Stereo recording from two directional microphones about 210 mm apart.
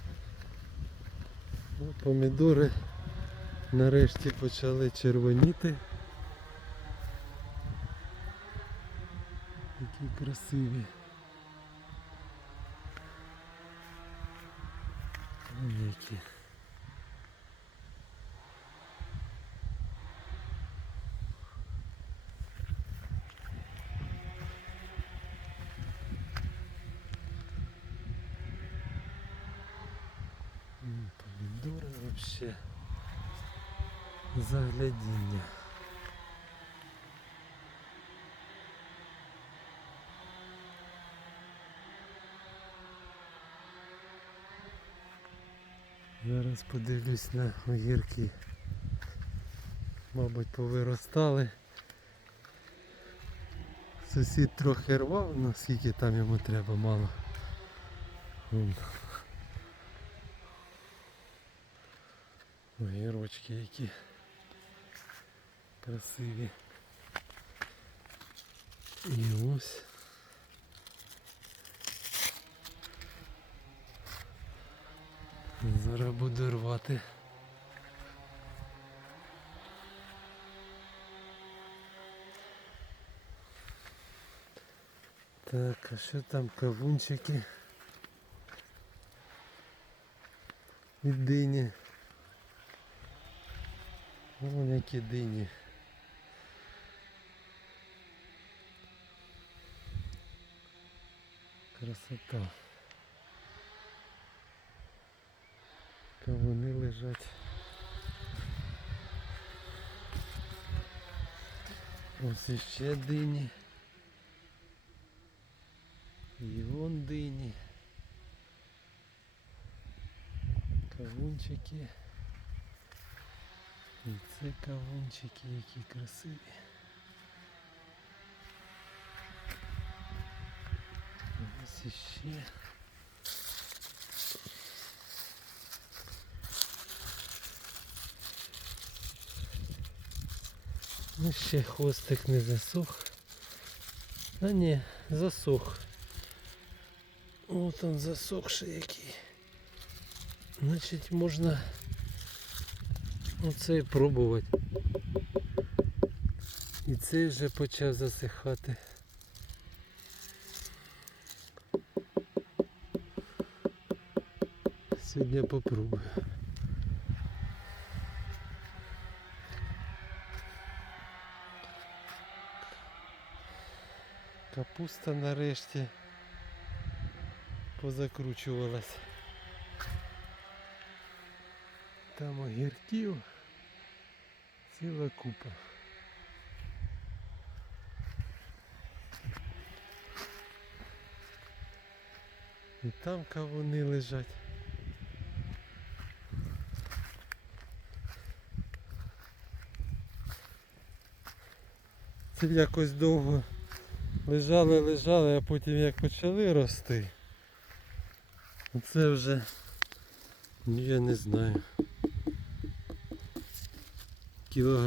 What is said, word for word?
Помідори нарешті почали червоніти. Які красиві. Які. Помідори вообще заглядіння. Зараз подивлюсь на огірки. Мабуть, повиростали. Сусід трохи рвав, наскільки там йому треба, мало. Огірочки які красиві. І ось зараз буду рвати. Так, а що там кавунчики і дині? Вон які дині. Красота. Кавуни лежать. Ось іще дині. І вон дині. Кавунчики. І це кавунчики, які красиві. Ось іще. Ну ще хвостик не засох. А ні, засох. От он засохший який. Значить можна оцей пробувати. І цей вже почав засихати. Сьогодні я попробую. Капуста нарешті позакручувалась. Там огірків ціла купа. І там кавуни лежать. Це якось довго лежали, лежали, а потім як почали рости. Оце вже, я не знаю, кілограм.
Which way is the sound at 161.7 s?
5° left (ahead or behind).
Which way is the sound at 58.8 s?
10° left (ahead or behind).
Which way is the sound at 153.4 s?
Centre (ahead or behind).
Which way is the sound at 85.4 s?
10° left (ahead or behind).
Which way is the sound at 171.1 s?
10° left (ahead or behind).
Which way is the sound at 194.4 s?
40° right (ahead or behind).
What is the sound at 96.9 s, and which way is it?
Vehicle, 50° right (ahead or behind).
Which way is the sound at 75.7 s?
10° left (ahead or behind).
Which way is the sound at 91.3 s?
15° left (ahead or behind).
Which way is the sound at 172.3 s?
25° left (ahead or behind).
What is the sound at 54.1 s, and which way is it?
Speech, 15° left (ahead or behind).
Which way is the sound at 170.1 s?
10° right (ahead or behind).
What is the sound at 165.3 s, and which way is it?
Speech, centre (ahead or behind).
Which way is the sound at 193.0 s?
Centre (ahead or behind).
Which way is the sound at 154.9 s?
5° right (ahead or behind).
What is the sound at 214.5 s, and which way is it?
Speech, 20° left (ahead or behind).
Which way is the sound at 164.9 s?
20° left (ahead or behind).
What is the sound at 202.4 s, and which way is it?
Speech, 10° left (ahead or behind).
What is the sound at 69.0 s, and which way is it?
Speech, 10° left (ahead or behind).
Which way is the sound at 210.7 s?
20° left (ahead or behind).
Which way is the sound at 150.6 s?
Centre (ahead or behind).